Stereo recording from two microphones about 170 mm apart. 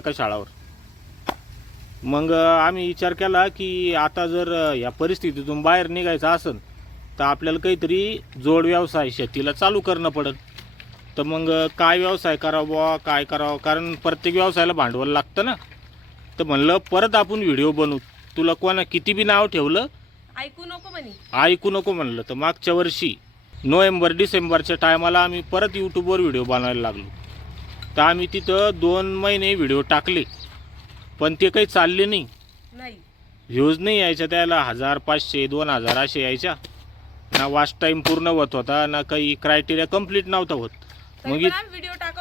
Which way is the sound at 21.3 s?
10° left (ahead or behind).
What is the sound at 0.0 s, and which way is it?
Speech, 10° left (ahead or behind).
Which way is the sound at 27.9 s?
5° left (ahead or behind).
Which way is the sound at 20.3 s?
10° right (ahead or behind).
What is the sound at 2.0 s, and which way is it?
Speech, 5° left (ahead or behind).